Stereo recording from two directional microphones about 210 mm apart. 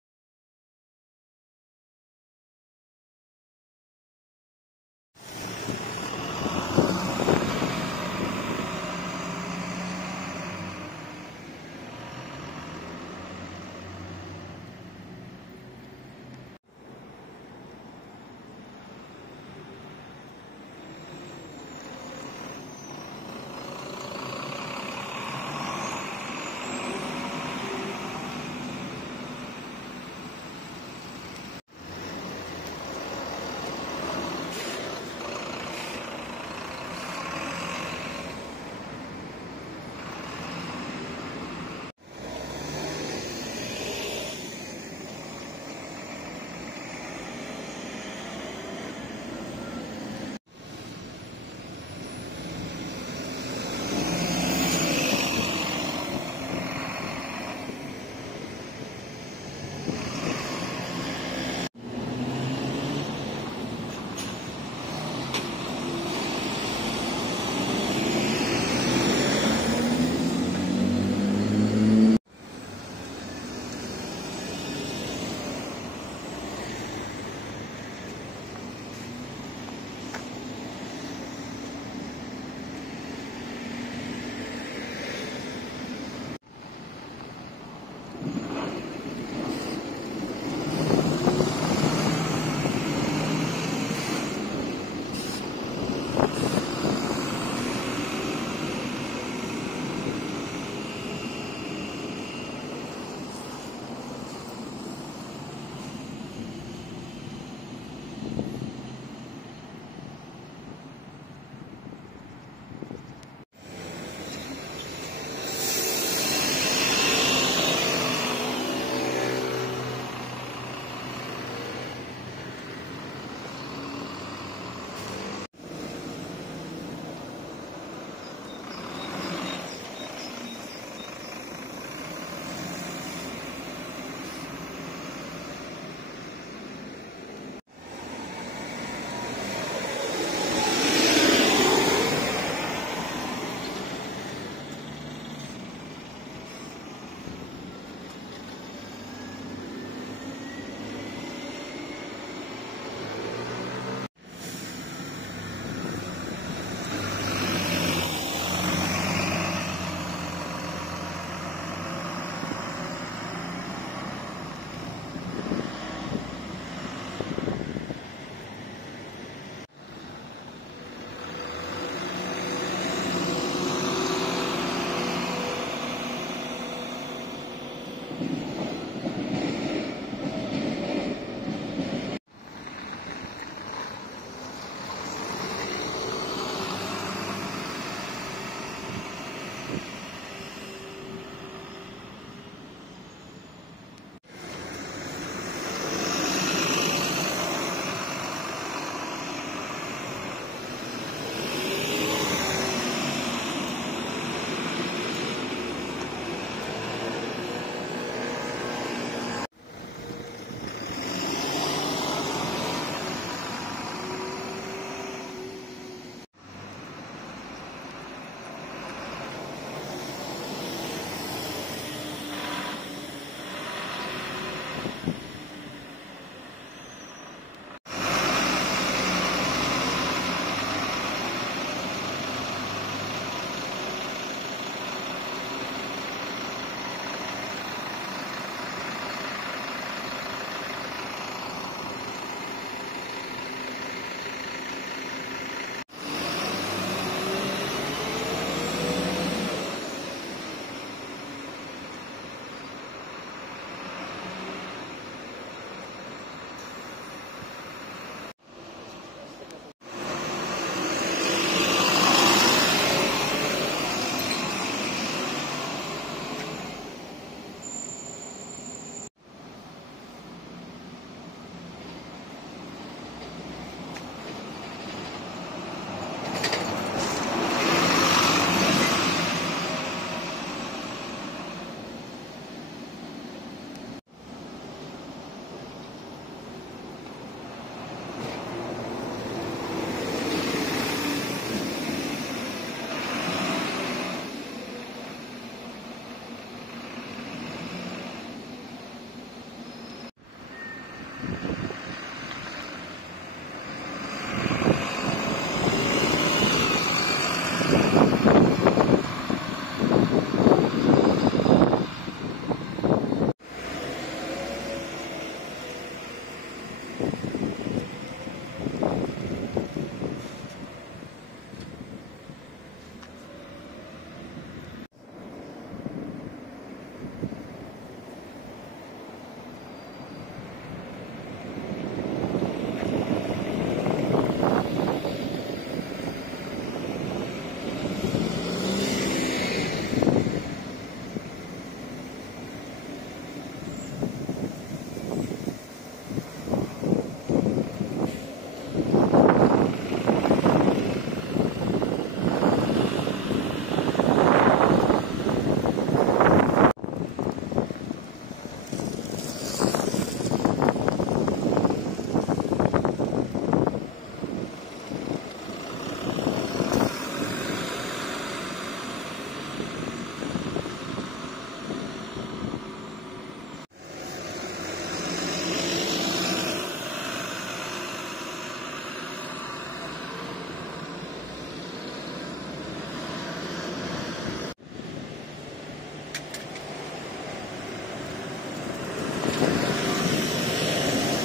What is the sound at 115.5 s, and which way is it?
Vacuum cleaner, 55° right (ahead or behind).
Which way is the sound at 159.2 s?
5° right (ahead or behind).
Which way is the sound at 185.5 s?
40° left (ahead or behind).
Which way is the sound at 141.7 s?
25° right (ahead or behind).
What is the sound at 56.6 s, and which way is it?
Vehicle, 10° right (ahead or behind).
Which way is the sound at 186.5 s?
15° left (ahead or behind).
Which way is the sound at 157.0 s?
50° right (ahead or behind).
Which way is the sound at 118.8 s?
45° left (ahead or behind).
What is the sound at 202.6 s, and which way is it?
Vacuum cleaner, centre (ahead or behind).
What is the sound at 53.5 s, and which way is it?
Vehicle, 55° right (ahead or behind).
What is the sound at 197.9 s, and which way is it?
Vehicle, centre (ahead or behind).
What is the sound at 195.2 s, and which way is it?
Vehicle, 50° right (ahead or behind).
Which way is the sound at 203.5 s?
35° right (ahead or behind).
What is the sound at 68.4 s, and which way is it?
Vehicle, 50° right (ahead or behind).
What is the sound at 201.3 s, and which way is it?
Vehicle, 35° right (ahead or behind).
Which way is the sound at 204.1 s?
35° right (ahead or behind).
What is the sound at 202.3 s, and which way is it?
Vacuum cleaner, 15° right (ahead or behind).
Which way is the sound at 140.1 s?
35° right (ahead or behind).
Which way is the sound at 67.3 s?
30° right (ahead or behind).